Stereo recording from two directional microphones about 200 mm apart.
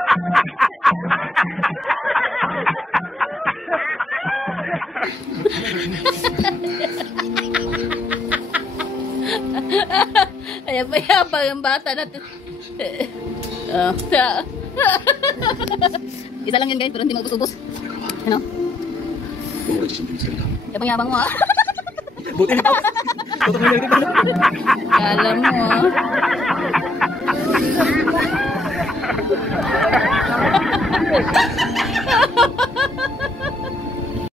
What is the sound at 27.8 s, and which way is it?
Vehicle, 5° right (ahead or behind).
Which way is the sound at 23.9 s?
Centre (ahead or behind).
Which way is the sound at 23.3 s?
Centre (ahead or behind).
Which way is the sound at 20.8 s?
5° left (ahead or behind).